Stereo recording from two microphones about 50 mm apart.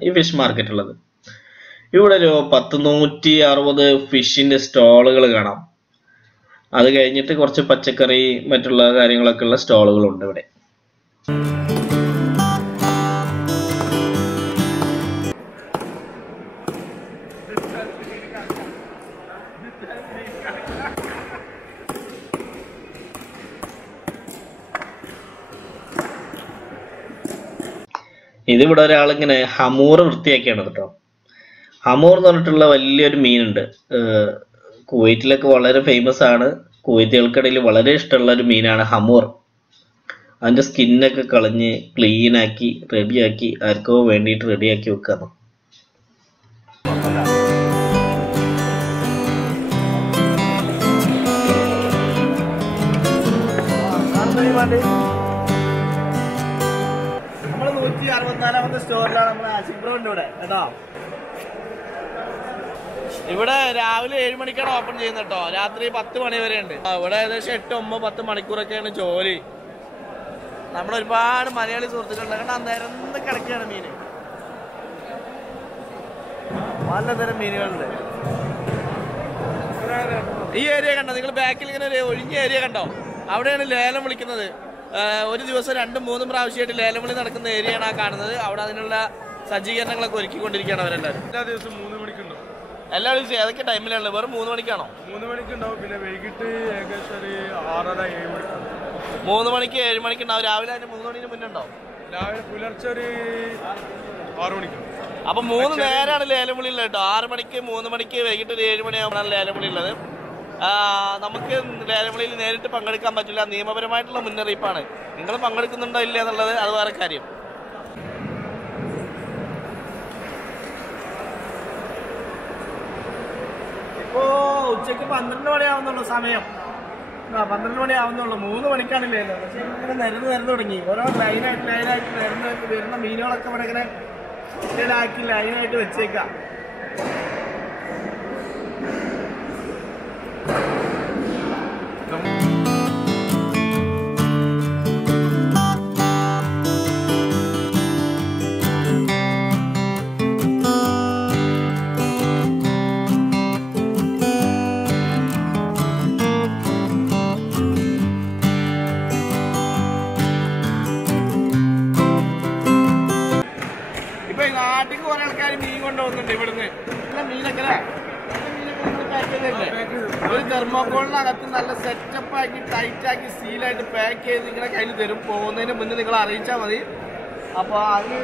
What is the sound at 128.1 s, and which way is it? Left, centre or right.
Speech, right.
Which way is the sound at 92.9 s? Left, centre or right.
Centre.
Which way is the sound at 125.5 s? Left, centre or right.
Right.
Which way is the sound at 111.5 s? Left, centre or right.
Centre.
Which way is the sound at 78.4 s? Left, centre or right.
Centre.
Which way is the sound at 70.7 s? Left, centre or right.
Centre.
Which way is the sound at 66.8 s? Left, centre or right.
Centre.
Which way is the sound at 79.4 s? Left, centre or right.
Centre.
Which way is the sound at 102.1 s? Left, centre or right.
Centre.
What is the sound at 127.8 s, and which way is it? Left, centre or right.
A man's voice, right.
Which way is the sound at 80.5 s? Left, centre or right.
Centre.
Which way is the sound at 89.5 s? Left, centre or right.
Centre.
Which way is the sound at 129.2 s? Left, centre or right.
Centre.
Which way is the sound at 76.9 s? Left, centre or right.
Left.